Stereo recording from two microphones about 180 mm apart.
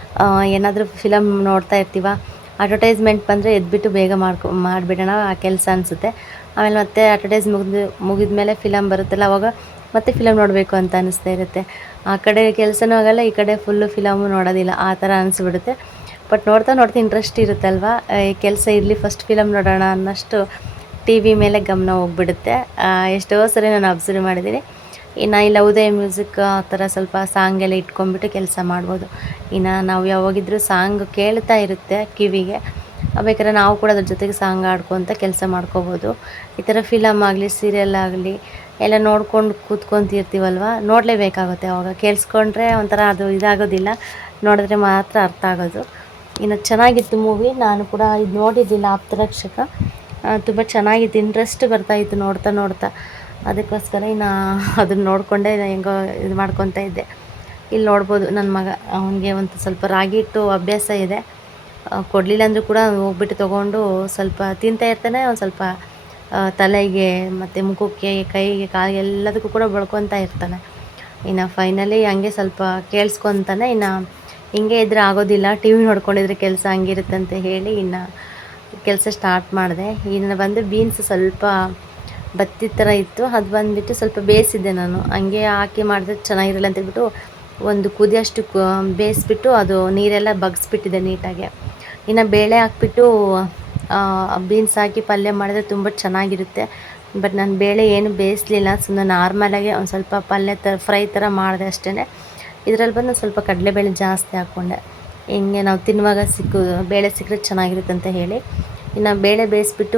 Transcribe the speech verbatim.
ಏನಾದರೂ ಫಿಲಮ್ ನೋಡ್ತಾ ಇರ್ತೀವ, ಅಡ್ವರ್ಟೈಸ್ಮೆಂಟ್ ಬಂದರೆ ಎದ್ಬಿಟ್ಟು ಬೇಗ ಮಾಡ್ಕೊ ಮಾಡಿಬಿಡೋಣ ಆ ಕೆಲಸ ಅನಿಸುತ್ತೆ. ಆಮೇಲೆ ಮತ್ತೆ ಅಡ್ವರ್ಟೈಸ್ ಮುಗಿದು ಮುಗಿದ ಮೇಲೆ ಫಿಲಮ್ ಬರುತ್ತಲ್ಲ, ಅವಾಗ ಮತ್ತೆ ಫಿಲಮ್ ನೋಡಬೇಕು ಅಂತ ಅನ್ನಿಸ್ತಾ ಇರುತ್ತೆ. ಆ ಕಡೆ ಕೆಲಸನೂ ಆಗೋಲ್ಲ, ಈ ಕಡೆ ಫುಲ್ಲು ಫಿಲಮು ನೋಡೋದಿಲ್ಲ, ಆ ಥರ ಅನಿಸ್ಬಿಡುತ್ತೆ. ಬಟ್ ನೋಡ್ತಾ ನೋಡ್ತಾ ಇಂಟ್ರೆಸ್ಟ್ ಇರುತ್ತಲ್ವ, ಈ ಕೆಲಸ ಇರಲಿ ಫಸ್ಟ್ ಫಿಲಮ್ ನೋಡೋಣ ಅನ್ನೋಷ್ಟು ಟಿ ವಿ ಮೇಲೆ ಗಮನ ಹೋಗ್ಬಿಡುತ್ತೆ. ಎಷ್ಟೋ ಸರಿ ನಾನು ಅಬ್ಸರ್ವ್ ಮಾಡಿದ್ದೀನಿ. ಇನ್ನು ಇಲ್ಲ ಉದಯ ಮ್ಯೂಸಿಕ್ ಆ ಥರ ಸ್ವಲ್ಪ ಸಾಂಗ್ ಎಲ್ಲ ಇಟ್ಕೊಂಡ್ಬಿಟ್ಟು ಕೆಲಸ ಮಾಡ್ಬೋದು. ಇನ್ನು ನಾವು ಯಾವಾಗಿದ್ರೂ ಸಾಂಗ್ ಕೇಳ್ತಾ ಇರುತ್ತೆ ಕಿವಿಗೆ, ಬೇಕಾದ್ರೆ ನಾವು ಕೂಡ ಅದ್ರ ಜೊತೆಗೆ ಸಾಂಗ್ ಆಡ್ಕೊತ ಕೆಲಸ ಮಾಡ್ಕೋಬೋದು. ಈ ಥರ ಫಿಲಮ್ ಆಗಲಿ ಸೀರಿಯಲ್ ಆಗಲಿ ಎಲ್ಲ ನೋಡ್ಕೊಂಡು ಕೂತ್ಕೊತಿರ್ತೀವಲ್ವ, ನೋಡಲೇಬೇಕಾಗುತ್ತೆ. ಅವಾಗ ಕೇಳಿಸ್ಕೊಂಡ್ರೆ ಒಂಥರ ಅದು ಇದಾಗೋದಿಲ್ಲ, ನೋಡಿದ್ರೆ ಮಾತ್ರ ಅರ್ಥ ಆಗೋದು. ಇನ್ನು ಚೆನ್ನಾಗಿತ್ತು ಮೂವಿ, ನಾನು ಕೂಡ ಇದು ನೋಡಿದ್ದಿಲ್ಲ ಆಪ್ತರಕ್ಷಕ, ತುಂಬ ಚೆನ್ನಾಗಿತ್ತು, ಇಂಟ್ರೆಸ್ಟ್ ಬರ್ತಾಯಿತ್ತು ನೋಡ್ತಾ ನೋಡ್ತಾ. ಅದಕ್ಕೋಸ್ಕರ ಇನ್ನು ಅದನ್ನು ನೋಡಿಕೊಂಡೇ ಹೆಂಗೋ ಇದು ಮಾಡ್ಕೊತಾ ಇದ್ದೆ. ಇಲ್ಲಿ ನೋಡ್ಬೋದು ನನ್ನ ಮಗ, ಅವನಿಗೆ ಒಂದು ಸ್ವಲ್ಪ ರಾಗಿ ಹಿಟ್ಟು ಅಭ್ಯಾಸ ಇದೆ, ಕೊಡಲಿಲ್ಲ ಅಂದರೂ ಕೂಡ ಹೋಗ್ಬಿಟ್ಟು ತೊಗೊಂಡು ಸ್ವಲ್ಪ ತಿಂತಾ ಇರ್ತಾನೆ. ಒಂದು ಸ್ವಲ್ಪ ತಲೆಗೆ ಮತ್ತು ಮುಖಕ್ಕೆ ಕೈಗೆ ಕಾಲಿಗೆ ಎಲ್ಲದಕ್ಕೂ ಕೂಡ ಬಳ್ಕೊತಾ ಇರ್ತಾನೆ. ಇನ್ನು ಫೈನಲಿ ಹಂಗೆ ಸ್ವಲ್ಪ ಕೇಳಿಸ್ಕೊತಾನೆ. ಇನ್ನು ಹಿಂಗೆ ಇದ್ದರೆ ಆಗೋದಿಲ್ಲ, ಟಿ ವಿ ನೋಡ್ಕೊಂಡಿದ್ರೆ ಕೆಲಸ ಹಂಗಿರುತ್ತೆ ಅಂತ ಹೇಳಿ ಇನ್ನು ಕೆಲಸ ಸ್ಟಾರ್ಟ್ ಮಾಡಿದೆ. ಇನ್ನು ಬಂದು ಬೀನ್ಸ್ ಸ್ವಲ್ಪ ಬತ್ತಿ ಥರ ಇತ್ತು, ಅದು ಬಂದುಬಿಟ್ಟು ಸ್ವಲ್ಪ ಬೇಯಿಸಿದ್ದೆ ನಾನು. ಹಂಗೆ ಹಾಕಿ ಮಾಡಿದ್ರೆ ಚೆನ್ನಾಗಿರಲ್ಲ ಅಂತೇಳ್ಬಿಟ್ಟು ಒಂದು ಕುದಿಯಷ್ಟು ಬೇಯಿಸ್ಬಿಟ್ಟು ಅದು ನೀರೆಲ್ಲ ಬಗ್ಸ್ಬಿಟ್ಟಿದೆ ನೀಟಾಗಿ. ಇನ್ನು ಬೇಳೆ ಹಾಕ್ಬಿಟ್ಟು ಬೀನ್ಸ್ ಹಾಕಿ ಪಲ್ಯ ಮಾಡಿದ್ರೆ ತುಂಬ ಚೆನ್ನಾಗಿರುತ್ತೆ. ಬಟ್ ನಾನು ಬೇಳೆ ಏನು ಬೇಯಿಸಲಿಲ್ಲ, ಸುಮ್ಮನೆ ನಾರ್ಮಲಾಗಿ ಒಂದು ಸ್ವಲ್ಪ ಪಲ್ಯ ಥರ ಫ್ರೈ ಥರ ಮಾಡಿದೆ ಅಷ್ಟೇ. ಇದರಲ್ಲಿ ಬಂದು ಸ್ವಲ್ಪ ಕಡಲೆಬೇಳೆ ಜಾಸ್ತಿ ಹಾಕ್ಕೊಂಡೆ, ಹಿಂಗೆ ನಾವು ತಿನ್ನುವಾಗ ಸಿಕ್ಕೋದು ಬೇಳೆ ಸಿಕ್ಕರೆ ಚೆನ್ನಾಗಿರುತ್ತೆ ಅಂತ ಹೇಳಿ. ಇನ್ನು ಬೇಳೆ ಬೇಯಿಸ್ಬಿಟ್ಟು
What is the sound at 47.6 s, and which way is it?
A woman's voice, 15° left (ahead or behind).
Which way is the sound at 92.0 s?
5° left (ahead or behind).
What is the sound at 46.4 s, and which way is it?
Speech, centre (ahead or behind).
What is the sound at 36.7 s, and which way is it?
A woman's voice, 5° left (ahead or behind).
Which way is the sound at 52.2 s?
20° left (ahead or behind).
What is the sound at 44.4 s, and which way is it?
A woman's voice, 10° left (ahead or behind).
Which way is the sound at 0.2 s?
Centre (ahead or behind).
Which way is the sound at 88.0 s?
5° left (ahead or behind).